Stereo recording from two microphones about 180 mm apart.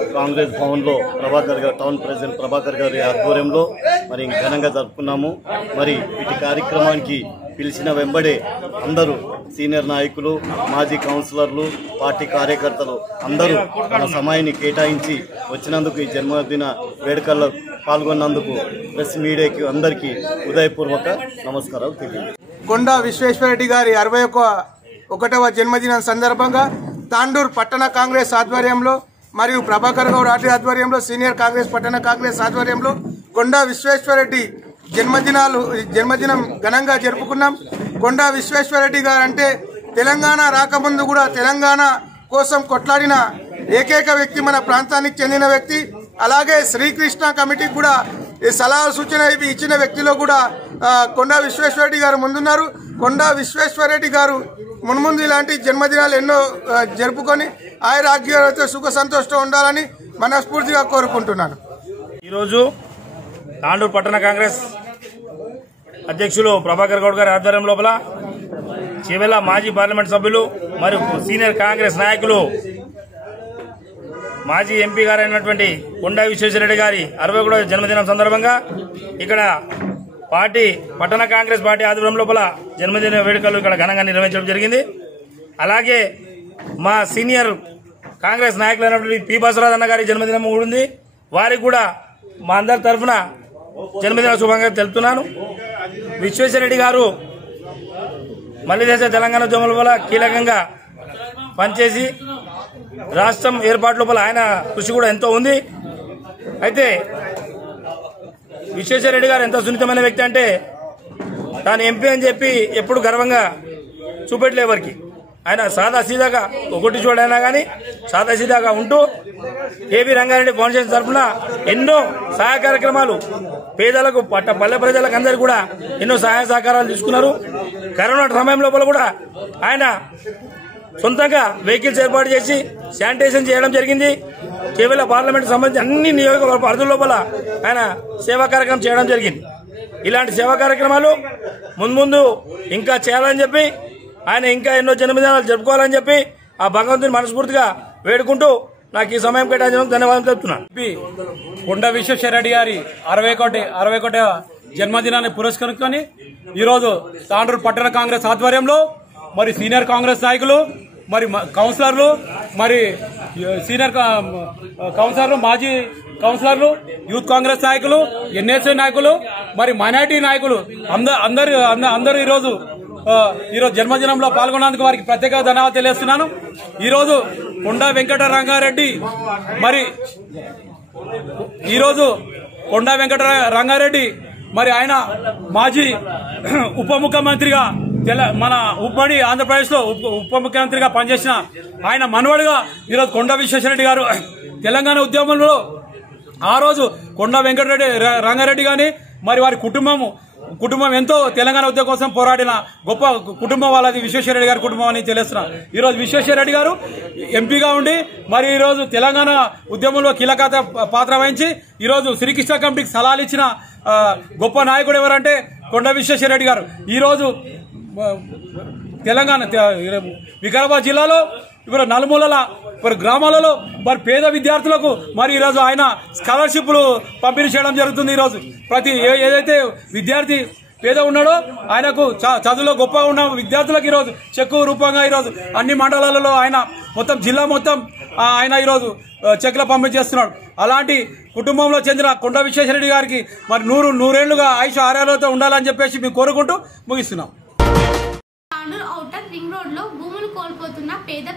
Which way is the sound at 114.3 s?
5° left (ahead or behind).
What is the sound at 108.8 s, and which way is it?
A man's voice, 5° left (ahead or behind).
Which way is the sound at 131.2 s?
5° left (ahead or behind).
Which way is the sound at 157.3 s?
Centre (ahead or behind).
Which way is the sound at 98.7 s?
Centre (ahead or behind).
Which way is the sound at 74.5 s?
5° left (ahead or behind).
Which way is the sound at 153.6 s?
Centre (ahead or behind).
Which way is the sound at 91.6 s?
Centre (ahead or behind).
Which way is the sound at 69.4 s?
5° left (ahead or behind).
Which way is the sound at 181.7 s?
5° left (ahead or behind).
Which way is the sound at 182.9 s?
Centre (ahead or behind).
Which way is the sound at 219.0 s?
5° left (ahead or behind).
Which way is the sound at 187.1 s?
5° left (ahead or behind).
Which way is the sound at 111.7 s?
Centre (ahead or behind).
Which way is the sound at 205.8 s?
10° left (ahead or behind).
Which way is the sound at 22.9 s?
Centre (ahead or behind).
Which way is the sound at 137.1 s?
Centre (ahead or behind).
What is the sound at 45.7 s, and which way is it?
Speech, centre (ahead or behind).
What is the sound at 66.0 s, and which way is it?
Speech, centre (ahead or behind).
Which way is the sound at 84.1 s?
Centre (ahead or behind).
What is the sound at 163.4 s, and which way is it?
A man's voice, 5° left (ahead or behind).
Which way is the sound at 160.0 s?
Centre (ahead or behind).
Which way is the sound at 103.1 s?
Centre (ahead or behind).